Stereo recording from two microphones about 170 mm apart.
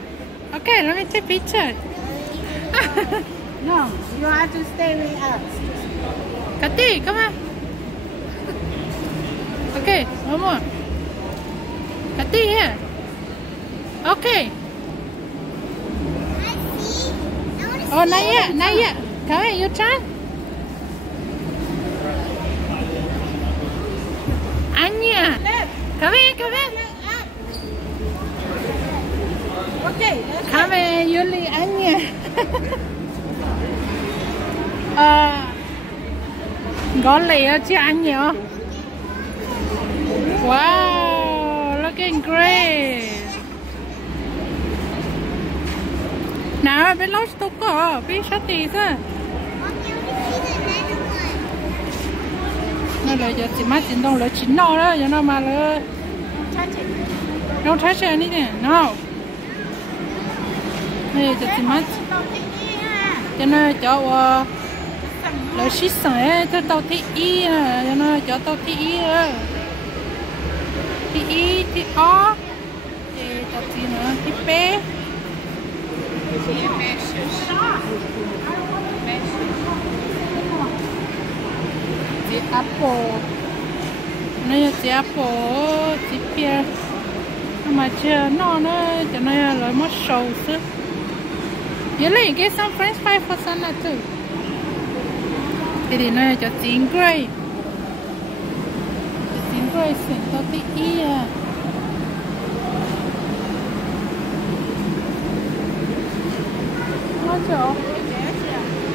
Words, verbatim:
Okay, let me take a picture. No, you have to stay with us. Kati, come on. Okay, one more. Kati, here. Okay. I see. I want to see. Oh, not yet, not yet. Come on, you try. Anya. Come here, come here. Okay. Come here, Yuli, Anya. uh, Got layer chứ Anya. Wow, looking great. Nào, bên lót tốt có, bên sát tí thôi. Nó là giờ chỉ mắt chính đông là chín nọ đó, giờ nó mà là don't touch anything, no. Này giờ chỉ mắt cho nó cho là xích sợi cho tao thấy y à, cho nó cho tao thấy y à, thấy y thấy ó, để tao thấy nữa thấy bé. The apple, nó là the apple, the pear, mà chưa nó nó cho nó là mất sầu chứ. You like get some French fry for Sana too. Thì nó cho chín gray, chín gray xin tao tí ý à. Nó chỗ.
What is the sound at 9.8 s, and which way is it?
Speech, 5° left (ahead or behind).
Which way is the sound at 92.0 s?
15° left (ahead or behind).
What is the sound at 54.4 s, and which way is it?
Speech, 5° left (ahead or behind).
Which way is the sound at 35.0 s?
15° left (ahead or behind).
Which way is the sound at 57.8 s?
5° left (ahead or behind).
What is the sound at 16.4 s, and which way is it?
Children playing, 75° left (ahead or behind).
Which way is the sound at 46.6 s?
15° left (ahead or behind).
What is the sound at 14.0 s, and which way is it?
Speech, centre (ahead or behind).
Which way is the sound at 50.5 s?
75° left (ahead or behind).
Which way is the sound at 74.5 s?
5° right (ahead or behind).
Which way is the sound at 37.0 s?
10° left (ahead or behind).